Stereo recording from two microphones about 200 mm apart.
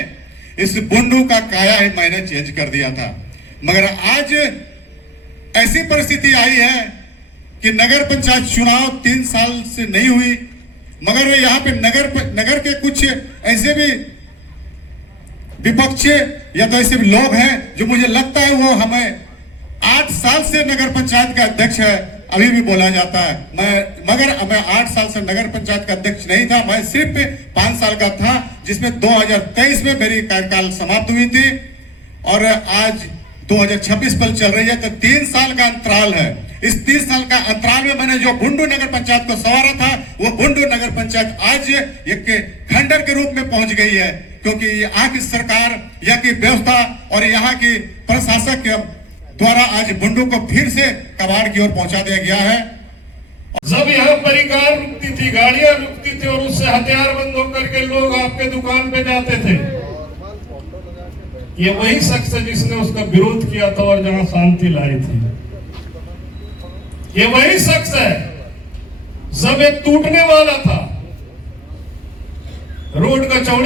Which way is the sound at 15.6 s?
65° left (ahead or behind).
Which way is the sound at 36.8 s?
65° left (ahead or behind).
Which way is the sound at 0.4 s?
60° left (ahead or behind).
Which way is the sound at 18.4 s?
65° left (ahead or behind).